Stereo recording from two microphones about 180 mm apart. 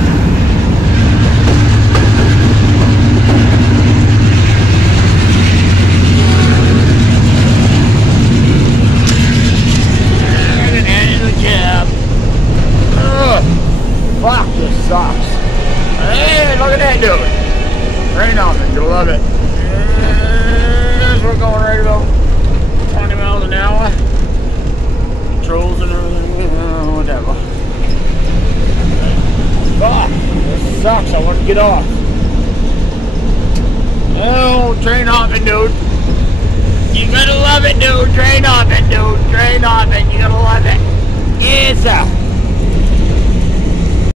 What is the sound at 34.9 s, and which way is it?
Speech, 30° left (ahead or behind).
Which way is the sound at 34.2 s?
40° left (ahead or behind).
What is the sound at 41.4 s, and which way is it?
Speech, 10° left (ahead or behind).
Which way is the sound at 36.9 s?
35° left (ahead or behind).